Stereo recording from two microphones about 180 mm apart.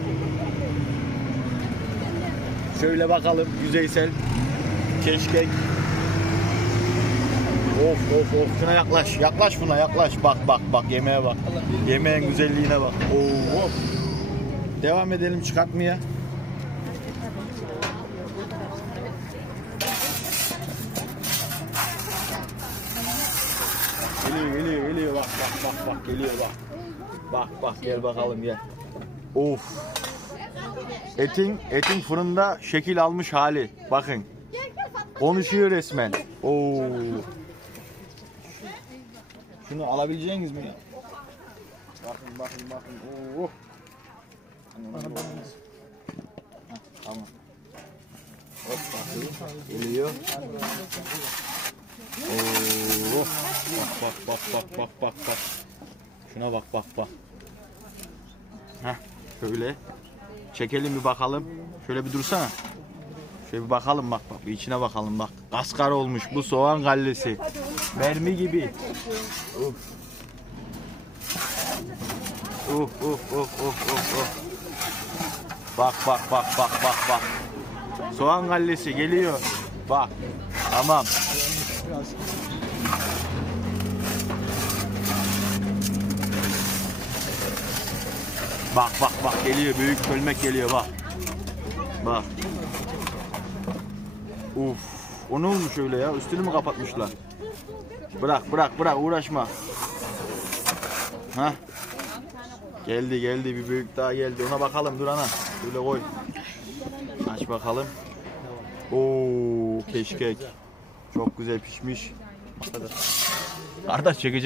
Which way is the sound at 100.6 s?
Centre (ahead or behind).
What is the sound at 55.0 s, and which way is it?
Speech, 50° right (ahead or behind).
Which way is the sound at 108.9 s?
10° right (ahead or behind).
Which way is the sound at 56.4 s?
50° right (ahead or behind).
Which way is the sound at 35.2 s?
20° right (ahead or behind).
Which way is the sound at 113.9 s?
5° right (ahead or behind).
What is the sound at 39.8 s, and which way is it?
Speech, 40° right (ahead or behind).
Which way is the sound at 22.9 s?
15° right (ahead or behind).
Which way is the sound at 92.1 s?
5° left (ahead or behind).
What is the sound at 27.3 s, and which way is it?
Speech, 35° right (ahead or behind).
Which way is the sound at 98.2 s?
10° right (ahead or behind).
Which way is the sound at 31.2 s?
20° right (ahead or behind).